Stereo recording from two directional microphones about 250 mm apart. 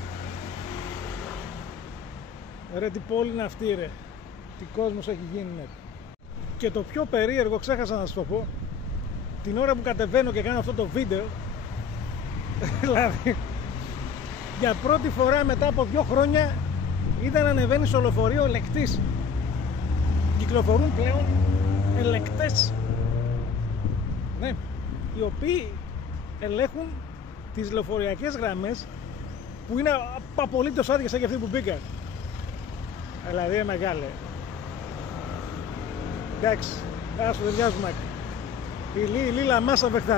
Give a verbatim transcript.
Ρε τι πόλη είναι αυτή ρε. Τι κόσμος έχει γίνει ναι. Και το πιο περίεργο, ξέχασα να σας το πω, την ώρα που κατεβαίνω και κάνω αυτό το βίντεο, δηλαδή για πρώτη φορά μετά από δύο χρόνια είδα να ανεβαίνει στο λεωφορείο ελεκτής. Κυκλοφορούν πλέον ελεκτές, ναι, οι οποίοι ελέγχουν τις λεωφοριακές γραμμές που είναι απολύτως άδειες σαν και αυτή που μπήκα. Δηλαδή είναι μεγάλη. Εντάξει, άσου δεν βιάζουμε. Η Λίλα μάσα βεχτά.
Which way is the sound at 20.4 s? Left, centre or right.
Centre.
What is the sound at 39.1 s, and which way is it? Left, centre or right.
Speech, centre.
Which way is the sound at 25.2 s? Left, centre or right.
Centre.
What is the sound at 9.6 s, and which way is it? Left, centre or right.
Speech, centre.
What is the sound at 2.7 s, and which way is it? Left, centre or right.
Speech, centre.